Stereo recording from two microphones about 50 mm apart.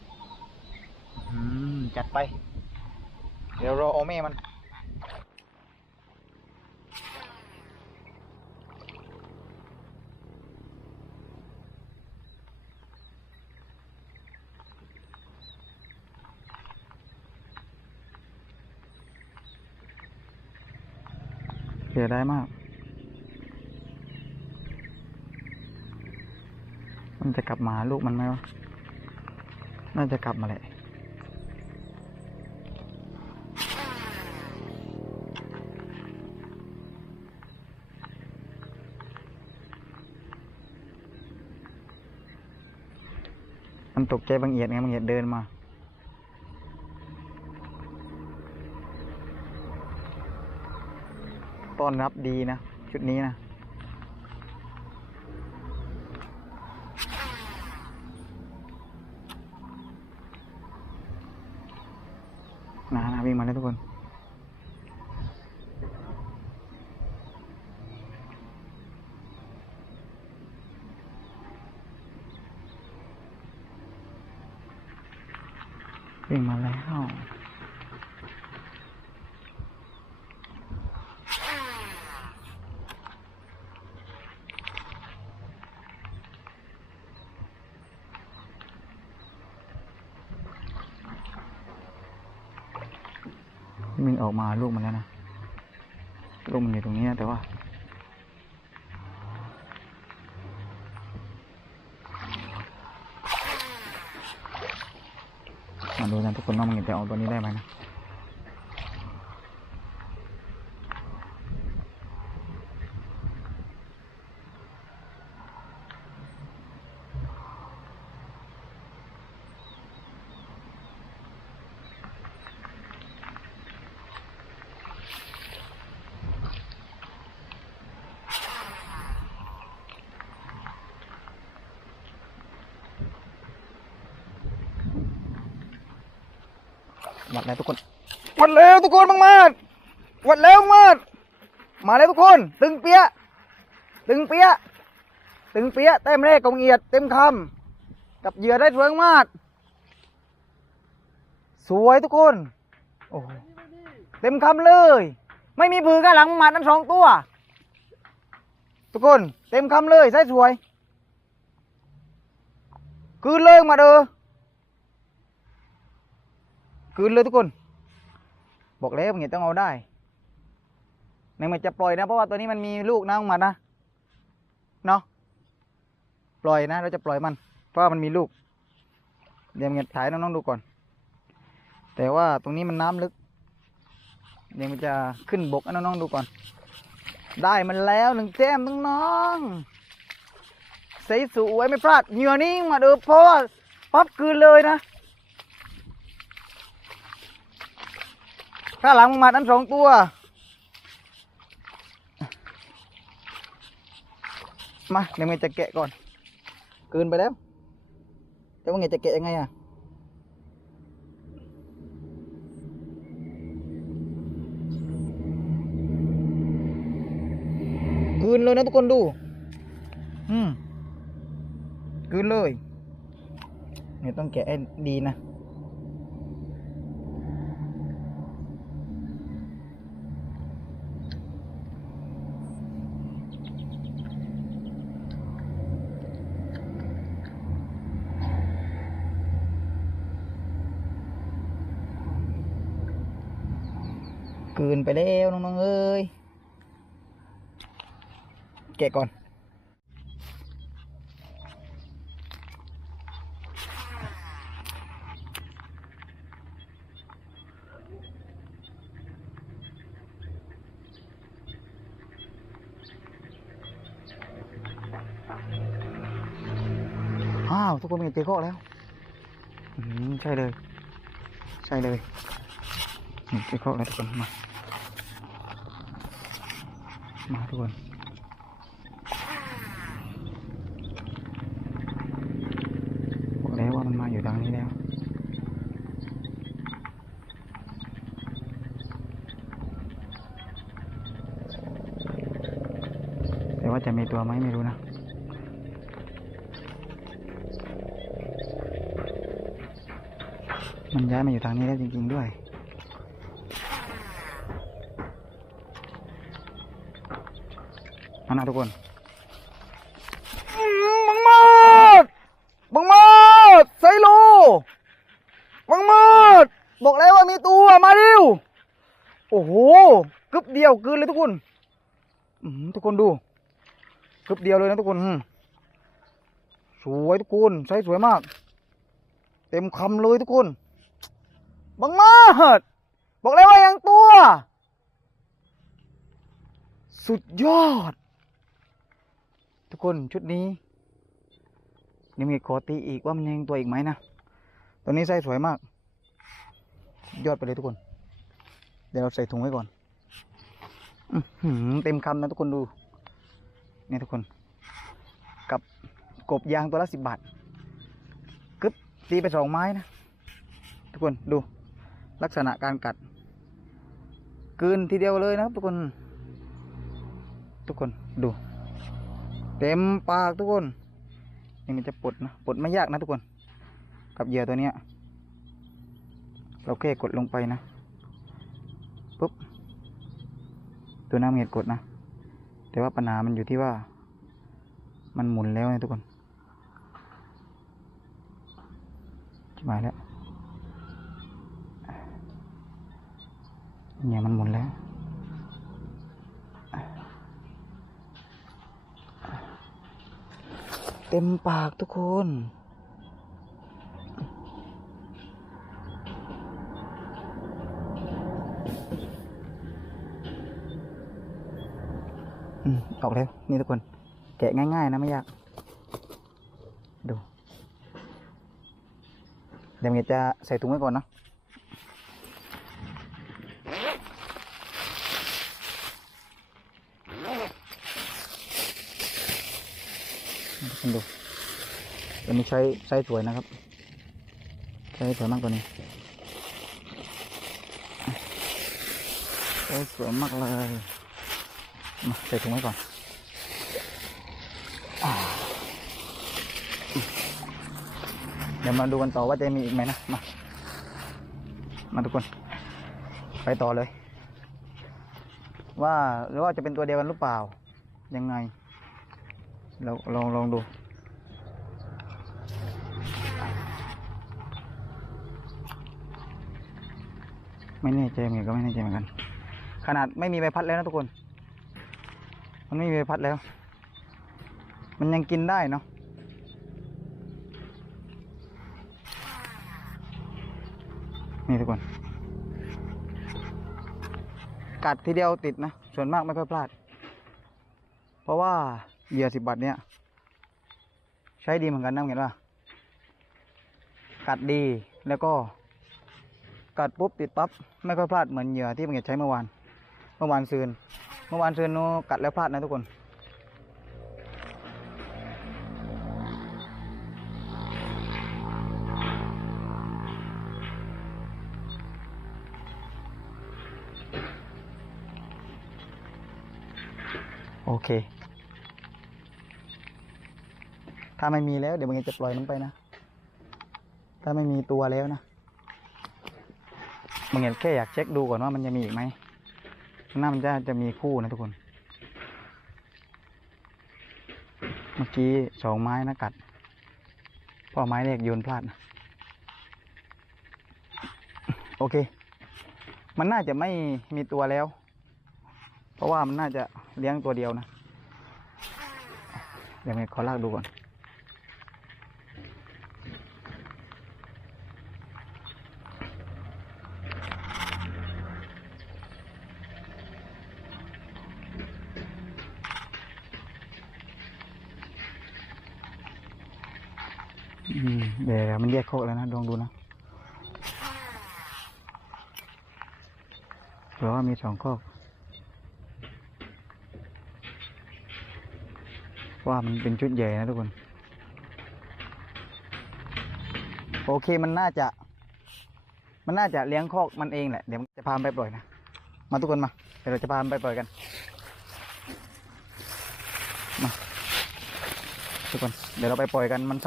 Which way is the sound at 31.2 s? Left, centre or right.
Right.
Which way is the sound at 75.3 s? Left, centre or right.
Right.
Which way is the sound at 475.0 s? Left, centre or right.
Left.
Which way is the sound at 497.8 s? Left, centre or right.
Left.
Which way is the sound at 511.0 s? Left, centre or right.
Right.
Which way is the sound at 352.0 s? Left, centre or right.
Left.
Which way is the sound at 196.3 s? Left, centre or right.
Centre.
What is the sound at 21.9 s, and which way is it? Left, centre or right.
A man's voice, left.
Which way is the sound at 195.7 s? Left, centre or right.
Centre.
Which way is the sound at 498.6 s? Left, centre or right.
Left.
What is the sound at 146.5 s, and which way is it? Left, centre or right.
A man's voice, left.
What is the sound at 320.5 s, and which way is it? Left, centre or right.
Speech, left.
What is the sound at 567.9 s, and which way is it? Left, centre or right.
Radio, left.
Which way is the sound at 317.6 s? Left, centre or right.
Centre.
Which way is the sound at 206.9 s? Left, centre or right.
Left.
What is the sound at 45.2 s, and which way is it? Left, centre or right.
Speech, left.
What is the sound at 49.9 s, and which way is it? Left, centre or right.
Vehicle, right.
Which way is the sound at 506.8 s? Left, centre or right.
Right.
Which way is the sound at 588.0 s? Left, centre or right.
Left.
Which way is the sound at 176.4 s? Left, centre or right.
Centre.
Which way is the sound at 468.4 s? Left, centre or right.
Centre.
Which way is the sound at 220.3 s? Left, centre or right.
Left.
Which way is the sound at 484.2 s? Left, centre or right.
Centre.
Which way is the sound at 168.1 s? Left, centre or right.
Left.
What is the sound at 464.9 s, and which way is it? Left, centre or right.
Vehicle, right.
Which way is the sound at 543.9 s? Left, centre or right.
Centre.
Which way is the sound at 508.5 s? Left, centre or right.
Right.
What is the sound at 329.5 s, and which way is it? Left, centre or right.
A man's voice, left.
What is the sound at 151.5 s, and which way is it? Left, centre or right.
A man's voice, left.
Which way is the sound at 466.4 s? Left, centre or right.
Right.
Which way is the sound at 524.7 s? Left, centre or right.
Left.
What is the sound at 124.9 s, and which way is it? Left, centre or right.
Boat, centre.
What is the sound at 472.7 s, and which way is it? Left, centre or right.
Speech, left.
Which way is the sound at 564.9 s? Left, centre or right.
Left.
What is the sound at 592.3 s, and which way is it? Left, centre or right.
Boat, right.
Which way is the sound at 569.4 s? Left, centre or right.
Centre.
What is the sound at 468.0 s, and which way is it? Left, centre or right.
Speech, left.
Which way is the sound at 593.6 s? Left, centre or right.
Centre.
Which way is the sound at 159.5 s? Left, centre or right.
Left.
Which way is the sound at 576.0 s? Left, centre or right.
Left.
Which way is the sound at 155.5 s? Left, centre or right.
Left.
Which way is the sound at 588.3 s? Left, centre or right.
Left.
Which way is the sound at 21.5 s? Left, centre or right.
Left.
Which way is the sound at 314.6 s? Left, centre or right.
Right.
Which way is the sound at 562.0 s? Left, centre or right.
Centre.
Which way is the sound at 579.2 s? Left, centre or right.
Left.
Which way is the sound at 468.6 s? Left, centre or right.
Left.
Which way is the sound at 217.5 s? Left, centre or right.
Centre.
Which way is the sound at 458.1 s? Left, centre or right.
Left.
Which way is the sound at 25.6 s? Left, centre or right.
Right.